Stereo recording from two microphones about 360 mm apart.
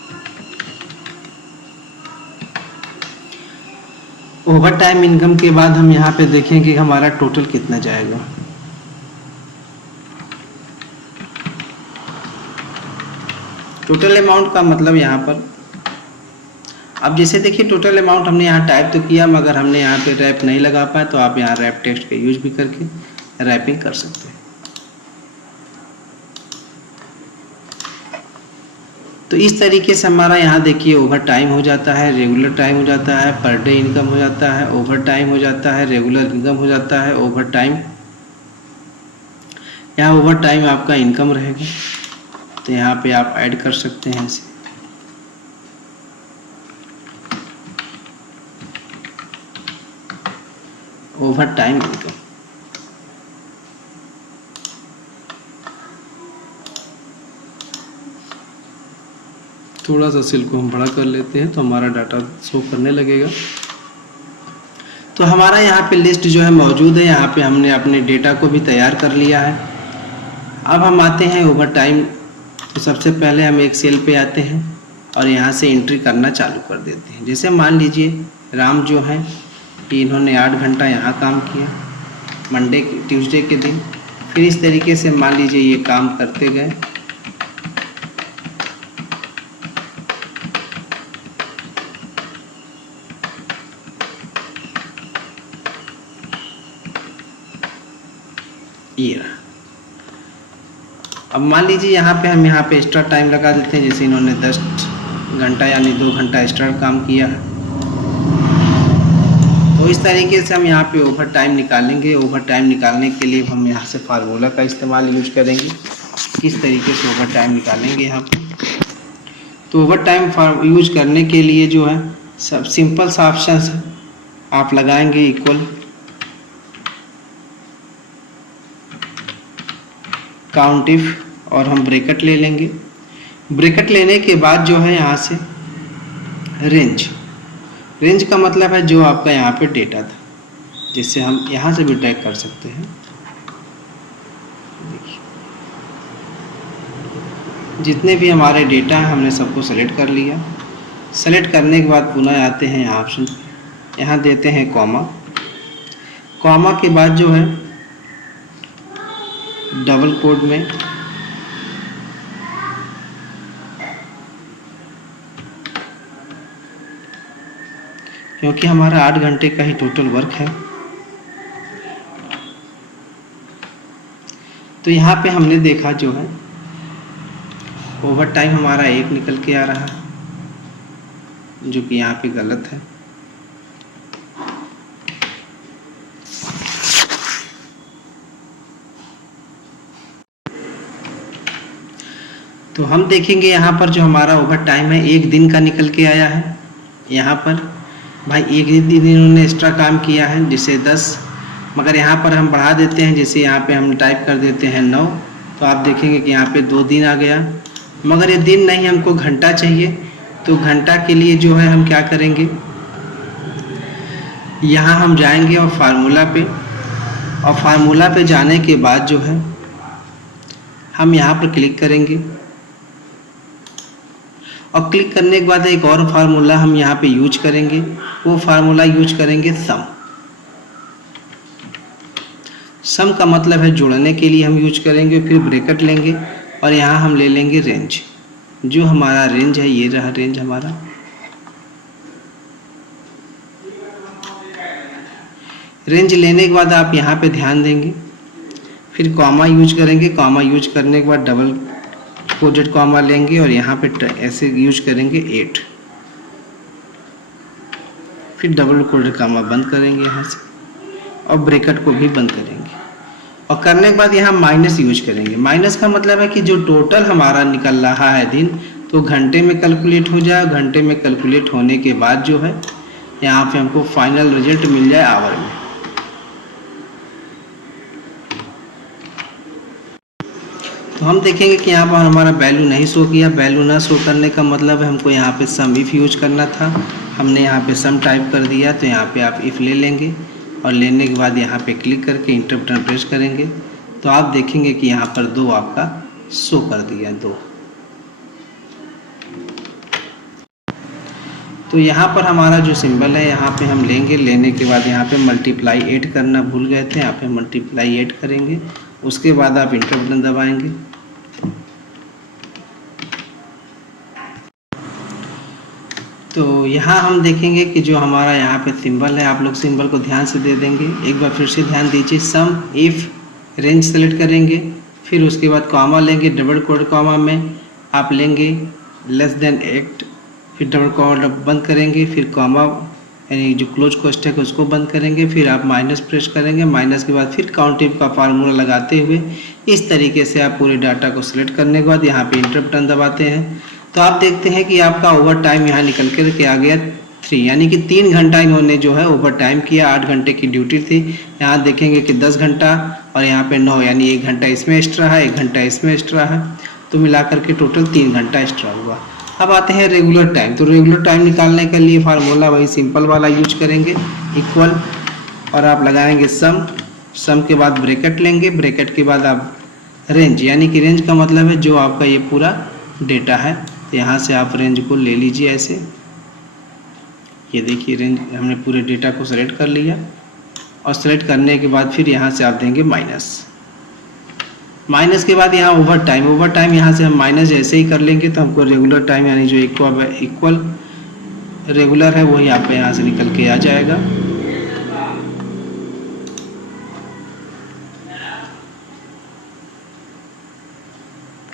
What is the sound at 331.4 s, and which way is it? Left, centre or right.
A man's voice, left.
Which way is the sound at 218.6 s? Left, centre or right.
Centre.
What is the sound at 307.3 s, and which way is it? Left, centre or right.
A man's voice, left.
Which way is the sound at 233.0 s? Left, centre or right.
Centre.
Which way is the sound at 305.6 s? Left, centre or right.
Left.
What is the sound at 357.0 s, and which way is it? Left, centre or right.
A man's voice, left.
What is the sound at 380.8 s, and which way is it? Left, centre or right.
A man's voice, left.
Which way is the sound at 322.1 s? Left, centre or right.
Centre.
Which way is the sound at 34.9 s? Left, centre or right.
Centre.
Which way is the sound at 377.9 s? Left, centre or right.
Left.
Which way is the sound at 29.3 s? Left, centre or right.
Centre.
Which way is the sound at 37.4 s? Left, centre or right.
Centre.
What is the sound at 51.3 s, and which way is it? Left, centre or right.
A man's voice, centre.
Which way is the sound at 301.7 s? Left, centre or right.
Centre.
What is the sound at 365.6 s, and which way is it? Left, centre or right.
A man's voice, left.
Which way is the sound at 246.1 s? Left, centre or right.
Centre.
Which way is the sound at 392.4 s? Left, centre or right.
Left.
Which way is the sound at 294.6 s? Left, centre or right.
Left.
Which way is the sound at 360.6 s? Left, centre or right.
Centre.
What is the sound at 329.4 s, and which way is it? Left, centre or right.
A man's voice, left.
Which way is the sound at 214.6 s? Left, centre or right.
Left.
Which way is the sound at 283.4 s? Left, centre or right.
Centre.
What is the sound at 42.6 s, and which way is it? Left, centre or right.
A man's voice, centre.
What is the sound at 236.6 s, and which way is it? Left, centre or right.
Speech, centre.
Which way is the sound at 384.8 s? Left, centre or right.
Left.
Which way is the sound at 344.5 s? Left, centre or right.
Centre.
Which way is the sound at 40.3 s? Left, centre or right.
Centre.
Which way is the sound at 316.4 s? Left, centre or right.
Centre.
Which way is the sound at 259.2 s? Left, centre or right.
Left.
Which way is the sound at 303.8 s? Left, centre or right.
Left.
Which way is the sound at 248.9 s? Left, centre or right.
Left.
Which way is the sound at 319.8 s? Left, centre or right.
Centre.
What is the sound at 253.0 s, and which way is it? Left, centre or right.
Speech, left.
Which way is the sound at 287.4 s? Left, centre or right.
Left.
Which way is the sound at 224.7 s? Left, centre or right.
Centre.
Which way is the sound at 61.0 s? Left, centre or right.
Left.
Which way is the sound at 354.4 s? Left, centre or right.
Centre.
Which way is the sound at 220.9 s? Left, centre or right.
Centre.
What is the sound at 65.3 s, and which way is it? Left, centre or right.
A man's voice, centre.